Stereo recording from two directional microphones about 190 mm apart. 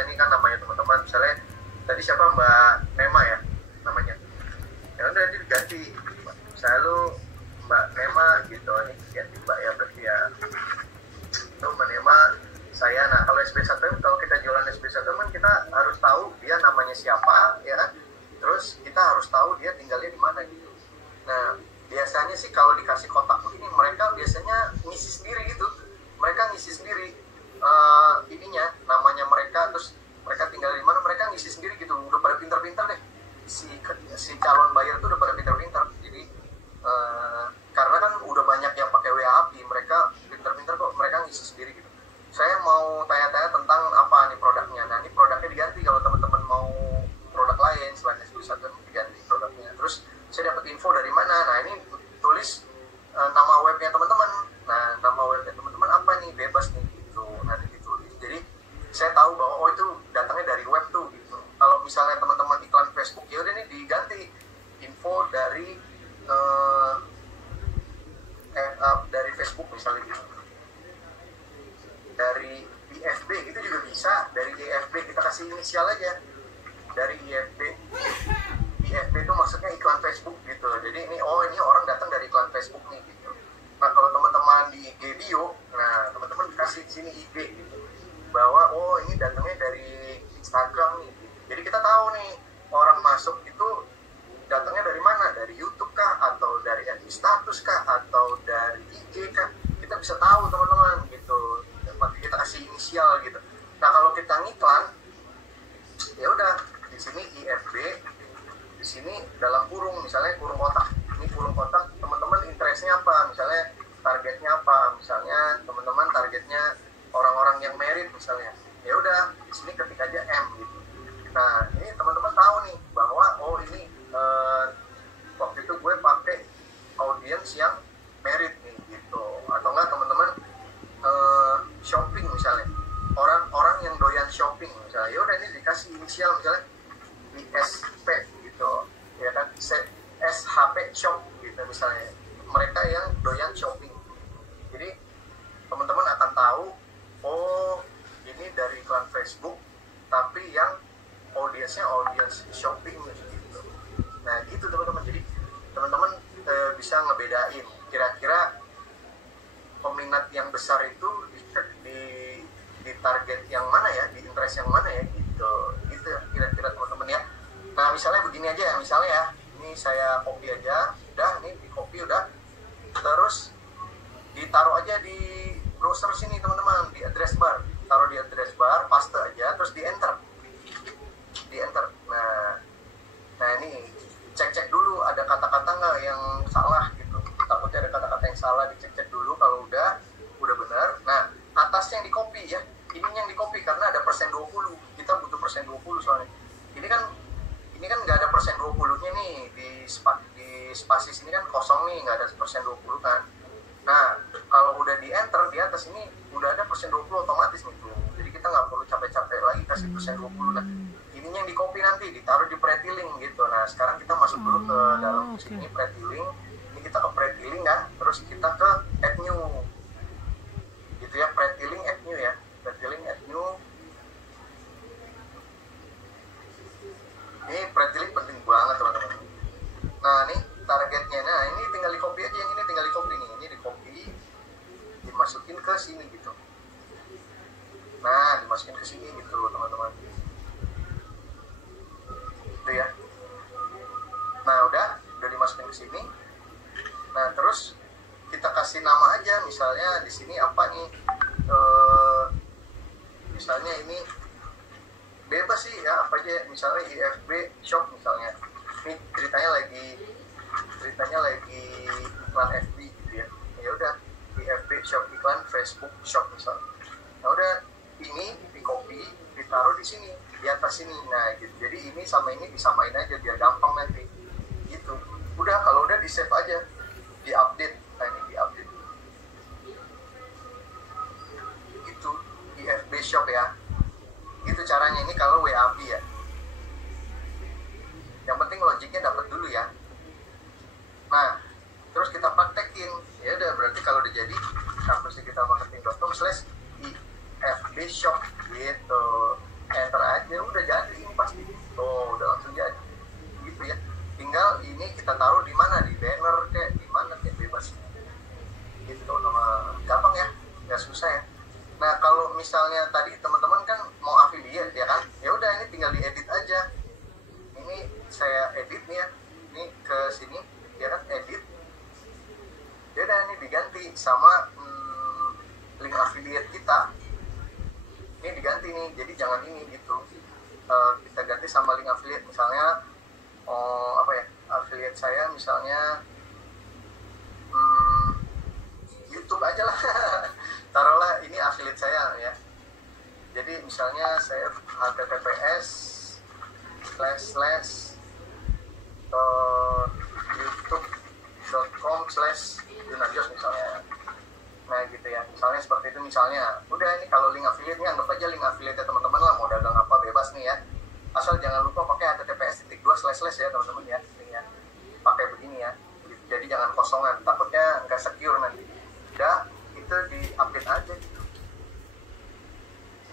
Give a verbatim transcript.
Ini kan namanya teman-teman, misalnya tadi siapa Mbak Nema ya namanya, ya udah nanti diganti, misalnya lu Mbak Nema gitu, ini ganti Mbak ya berarti ya, lu Mbak Nema saya. Nah kalau S B satu M, kalau kita jualan S B satu M kan kita harus tahu dia namanya siapa ya kan, terus kita harus tahu dia tinggalnya di mana gitu. Nah biasanya sih kalau dikasih kotak begini mereka biasanya ngisi sendiri gitu, mereka ngisi sendiri uh, ininya namanya mereka, terus mereka tinggal di mana mereka ngisi sendiri gitu, udah pada pintar-pintar deh si si calon buyer tuh udah pada pintar-pintar. Jadi uh, karena kan udah banyak yang pakai W A A P I, mereka pintar-pintar kok, mereka ngisi sendiri gitu. Saya mau tanya-tanya tentang apa nih produknya. Nah ini produknya diganti, kalau teman-teman mau produk lain selain S B satu diganti produknya. Terus saya dapat info dari mana? Nah ini tulis uh, nama webnya teman-teman. Nah nama webnya teman-teman apa nih, bebas nih gitu, nanti ditulis. Jadi saya tahu bahwa oh itu datangnya dari web tuh gitu. Kalau misalnya teman-teman iklan Facebook, ya udah nih diganti info dari uh, eh, uh, dari Facebook misalnya gitu, dari I F B itu juga bisa, dari I F B kita kasih inisial aja, dari I F B. I F B itu maksudnya iklan Facebook gitu. Jadi ini oh ini orang datang dari iklan Facebook nih gitu. Nah kalau teman-teman di I G bio, nah teman-teman kasih di sini I G gitu, bahwa oh ini datangnya dari Instagram nih. Jadi kita tahu nih orang masuk itu datangnya dari mana, dari YouTube kah, atau dari F B status kah, atau dari I G kah, kita bisa tahu teman-teman gitu. Nanti kita kasih inisial gitu. Nah kalau kita ngiklan, ya udah di sini I F B, di sini dalam kurung, misalnya kurung kotak. Ini kurung kotak, teman-teman interestnya apa, misalnya targetnya apa, misalnya teman-teman targetnya orang-orang yang married misalnya, ya udah di sini ketik aja M gitu. Nah ini teman-teman tahu nih bahwa oh ini uh, waktu itu gue pakai audience yang married nih gitu. Atau enggak teman-teman uh, shopping misalnya, orang-orang yang doyan shopping misalnya, ya udah ini dikasih inisial misalnya I S P gitu, ya kan, S H P shop gitu misalnya, mereka yang doyan shopping. Jadi teman-teman akan tahu oh ini dari iklan Facebook tapi yang audiensnya audiens shopping gitu. Nah gitu teman-teman. Jadi teman-teman e, bisa ngebedain kira-kira peminat yang besar itu di, di, di target yang mana ya, di interest yang mana ya gitu. Gitu kira-kira teman-teman ya. Nah misalnya begini aja ya, misalnya ya ini saya copy aja, udah ini di copy udah, terus ditaruh aja di browser sini teman-teman, di address bar, taruh di address bar, paste aja, terus di enter, di enter. Nah, nah ini cek-cek dulu ada kata-kata nggak yang salah gitu, takutnya ada kata-kata yang salah, dicek-cek dulu. Kalau udah, udah benar. Nah atasnya yang di copy ya, ini yang di copy karena ada persen dua puluh, kita butuh persen dua puluh soalnya. Ini kan ini kan nggak ada persen dua puluh-nya nih, di, spa, di spasis ini kan kosong nih, nggak ada persen dua puluh kan. Nah, kalau udah di enter di atas ini udah ada persen dua puluh otomatis nih tuh. Jadi kita nggak perlu capek-capek lagi kasih persen dua puluh. Nah, ininya yang di copy nanti, ditaruh di Pretty Link gitu. Nah, sekarang kita masuk dulu ke dalam okay. sini Pretty Link. Ini kita ke Pretty Link kan, terus kita ke Add New. Gitu ya, Pretty Link Add New ya. Pretty Link Add New. Ini Pretty Link penting banget teman-teman. Nah, nih targetnya. Nah, ini tinggal di copy aja, yang ini tinggal di copy nih. Ini di copy, dimasukin ke sini gitu. Nah, dimasukin ke sini gitu teman-teman. Gitu ya. Nah, udah, udah dimasukin ke sini. Nah, terus kita kasih nama aja, misalnya di sini apa nih? E, misalnya ini bebas sih ya, apa aja, misalnya I F B shop misalnya. Ini ceritanya lagi ceritanya lagi iklan F B gitu ya. Ya udah, I F B shop, iklan Facebook shop misalnya. Nah, udah, ini di copy, ditaruh di sini, di atas sini. Nah, gitu. Jadi ini sama ini disamain aja biar gampang nanti. Gitu. Udah, kalau udah di save aja, di update. Nah, ini di update. Gitu, I F B shop ya. Gitu caranya, ini kalau W A B ya. Yang penting logiknya dapat dulu ya. Nah, terus kita praktekin. Ya udah, berarti kalau udah jadi kampus digital marketing dot com slash I F B shop gitu. Enter aja, udah jadi ini pasti. Tuh, udah langsung jadi. Gitu ya. Tinggal ini kita taruh di mana, di banner kayak di mana kayak bebas. Gitu teman-teman. Gampang ya, nggak susah ya. Nah, kalau misalnya tadi teman-teman kan mau affiliate ya kan, ya udah ini tinggal diedit aja. Ini saya edit nih ya, ini ke sini ya kan, edit. Ya udah, ini diganti sama hmm, link affiliate kita. Ini diganti nih, jadi jangan ini gitu. Uh, kita ganti sama link affiliate, misalnya oh apa ya, affiliate saya misalnya hmm, YouTube aja lah. Taruhlah ini affiliate saya ya. Jadi misalnya saya H T T P S slash slash uh, youtube dot com slash Junarjos misalnya. Nah gitu ya, misalnya seperti itu misalnya. Udah, ini kalau link affiliate nya anggap aja link affiliate ya teman-teman lah, mau dagang apa bebas nih ya. Asal jangan lupa pakai H T T P S titik dua slash slash ya teman-teman ya. Ini ya. Pakai begini ya. Jadi jangan kosongan, takutnya nggak secure nanti. Udah, itu di update aja gitu.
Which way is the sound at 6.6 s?
5° left (ahead or behind).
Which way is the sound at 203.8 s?
5° left (ahead or behind).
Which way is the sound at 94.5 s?
5° left (ahead or behind).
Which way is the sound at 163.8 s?
15° left (ahead or behind).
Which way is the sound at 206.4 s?
15° left (ahead or behind).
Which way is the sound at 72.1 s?
15° left (ahead or behind).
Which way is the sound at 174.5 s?
5° left (ahead or behind).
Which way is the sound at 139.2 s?
5° left (ahead or behind).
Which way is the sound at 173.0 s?
5° left (ahead or behind).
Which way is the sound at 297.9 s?
Centre (ahead or behind).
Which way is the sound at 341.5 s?
25° left (ahead or behind).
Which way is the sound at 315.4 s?
5° left (ahead or behind).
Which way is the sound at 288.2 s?
5° left (ahead or behind).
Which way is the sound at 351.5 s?
Centre (ahead or behind).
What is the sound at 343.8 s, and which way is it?
Speech, 5° left (ahead or behind).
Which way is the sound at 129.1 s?
Centre (ahead or behind).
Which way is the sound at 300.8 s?
5° left (ahead or behind).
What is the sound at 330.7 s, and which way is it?
Speech, 5° left (ahead or behind).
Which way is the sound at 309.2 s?
5° left (ahead or behind).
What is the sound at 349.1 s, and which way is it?
Speech, 5° left (ahead or behind).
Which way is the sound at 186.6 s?
Centre (ahead or behind).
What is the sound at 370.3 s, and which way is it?
Music, 10° left (ahead or behind).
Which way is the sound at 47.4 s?
Centre (ahead or behind).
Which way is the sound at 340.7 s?
5° left (ahead or behind).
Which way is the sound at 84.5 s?
20° left (ahead or behind).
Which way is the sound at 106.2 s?
Centre (ahead or behind).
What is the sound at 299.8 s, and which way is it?
Telephone, 5° left (ahead or behind).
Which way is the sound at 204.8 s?
20° left (ahead or behind).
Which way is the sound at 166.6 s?
Centre (ahead or behind).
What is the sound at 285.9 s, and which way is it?
Speech, 15° left (ahead or behind).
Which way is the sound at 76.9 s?
15° left (ahead or behind).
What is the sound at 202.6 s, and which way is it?
Bird, 5° left (ahead or behind).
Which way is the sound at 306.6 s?
Centre (ahead or behind).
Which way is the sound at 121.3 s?
5° right (ahead or behind).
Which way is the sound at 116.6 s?
Centre (ahead or behind).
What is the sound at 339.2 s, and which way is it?
Television, 5° left (ahead or behind).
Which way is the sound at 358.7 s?
Centre (ahead or behind).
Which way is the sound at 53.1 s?
Centre (ahead or behind).